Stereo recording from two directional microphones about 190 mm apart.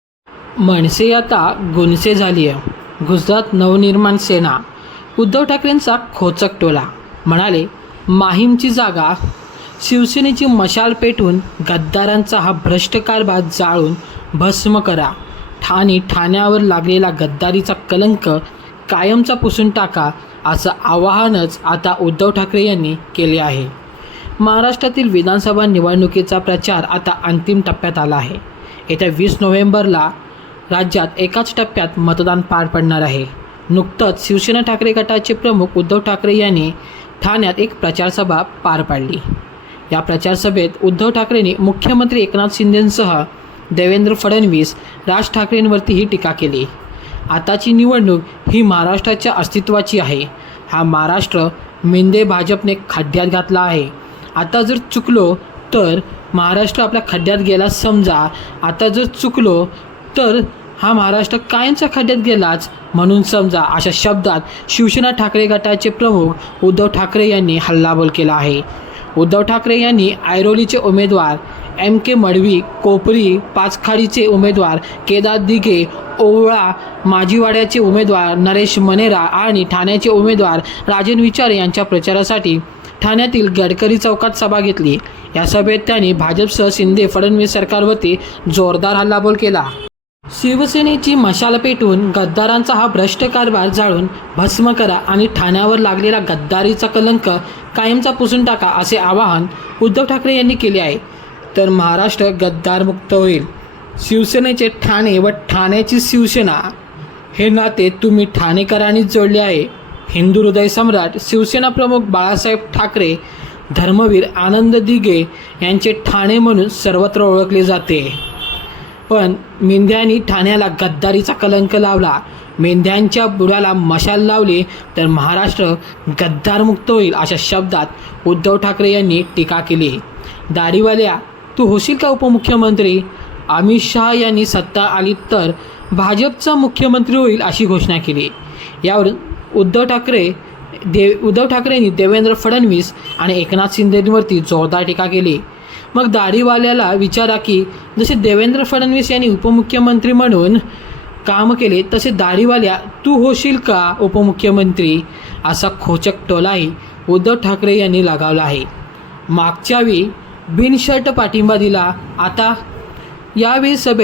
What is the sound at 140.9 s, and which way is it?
Speech, 35° left (ahead or behind).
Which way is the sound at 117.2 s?
35° left (ahead or behind).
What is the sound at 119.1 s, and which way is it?
Speech, 35° left (ahead or behind).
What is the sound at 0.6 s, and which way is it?
Speech, 35° left (ahead or behind).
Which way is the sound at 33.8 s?
35° left (ahead or behind).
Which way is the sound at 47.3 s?
35° left (ahead or behind).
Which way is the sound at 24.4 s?
30° left (ahead or behind).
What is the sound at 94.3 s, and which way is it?
Speech, 35° left (ahead or behind).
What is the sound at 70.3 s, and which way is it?
Speech, 30° left (ahead or behind).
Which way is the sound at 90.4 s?
30° left (ahead or behind).